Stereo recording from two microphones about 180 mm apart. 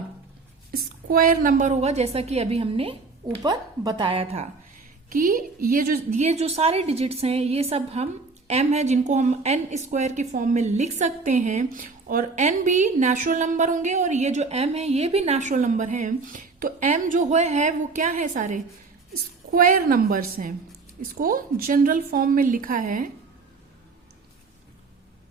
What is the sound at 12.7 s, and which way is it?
A woman's voice, 45° right (ahead or behind).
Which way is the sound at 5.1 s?
50° right (ahead or behind).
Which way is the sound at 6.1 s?
35° right (ahead or behind).